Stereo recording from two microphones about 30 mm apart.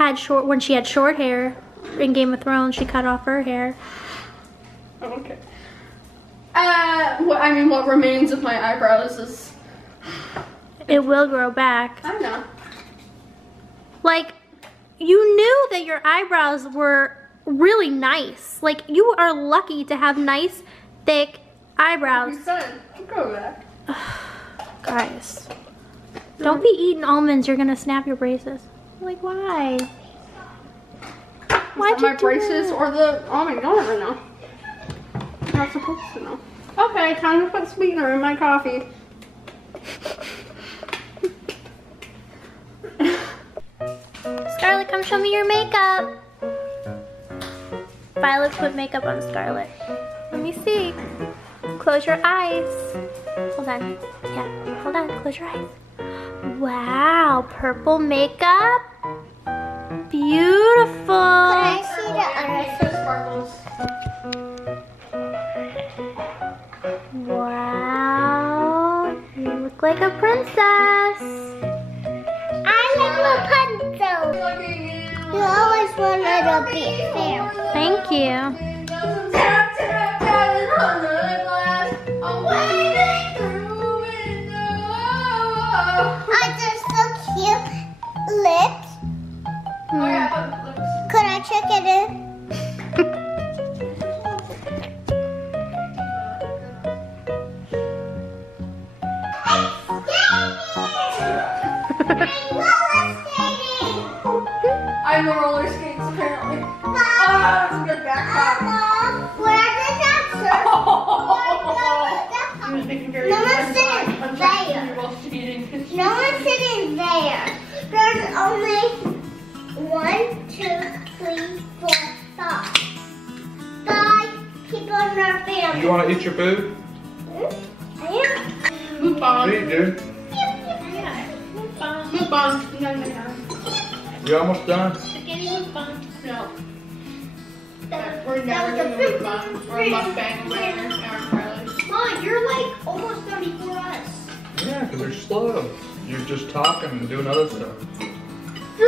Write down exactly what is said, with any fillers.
Had short when she had short hair in Game of Thrones. She cut off her hair. Oh, okay. Uh, well, I mean, what remains of my eyebrows is. It will grow back. I know. Like, you knew that your eyebrows were really nice. Like, you are lucky to have nice, thick eyebrows. You said, go back. Guys, don't be eating almonds. You're gonna snap your braces. Like, why? Why my braces that? Or the almond? I don't ever know. I'm not supposed to know. Okay, time to put sweetener in my coffee. Scarlett, come show me your makeup. Violet put makeup on Scarlett. Let me see. Close your eyes. Hold on. Yeah, hold on. Close your eyes. Wow, purple makeup. Beautiful. Can I see the other sparkles? Wow, you look like a princess. I look like Rapunzel. You always wanted to be fair. Thank you. Oh, they're so cute. Lips. Mm. Oh, yeah, lips. Could I check it in? I'm the roller skates apparently. Mom, oh, it's a good backpack. Mom, where did that surf? Oh. He was making very no one's sitting there. No one's sitting there. There's only one, two, three, four, five. Five people in our family. You want to eat your food? Mm-hmm. I am. Move on. Eat, dude. Move on. Move on. No, no, no. You almost done? No. That, we're never going to move on. We're mukbang later. Mom, you're like almost done before us. Yeah, because they're slow. You're just talking and doing other stuff.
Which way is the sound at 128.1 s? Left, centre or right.
Right.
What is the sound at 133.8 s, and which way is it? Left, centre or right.
Speech, centre.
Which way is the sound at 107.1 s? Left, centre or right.
Centre.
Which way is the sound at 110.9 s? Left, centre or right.
Centre.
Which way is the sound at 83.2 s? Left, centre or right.
Centre.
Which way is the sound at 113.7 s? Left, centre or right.
Right.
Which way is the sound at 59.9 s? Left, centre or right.
Centre.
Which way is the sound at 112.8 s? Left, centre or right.
Centre.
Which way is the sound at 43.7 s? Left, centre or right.
Centre.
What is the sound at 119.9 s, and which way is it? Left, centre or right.
Music, right.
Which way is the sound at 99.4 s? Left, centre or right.
Centre.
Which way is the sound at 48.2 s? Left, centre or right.
Left.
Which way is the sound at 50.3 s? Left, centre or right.
Centre.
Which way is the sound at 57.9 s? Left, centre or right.
Centre.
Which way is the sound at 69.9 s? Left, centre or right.
Centre.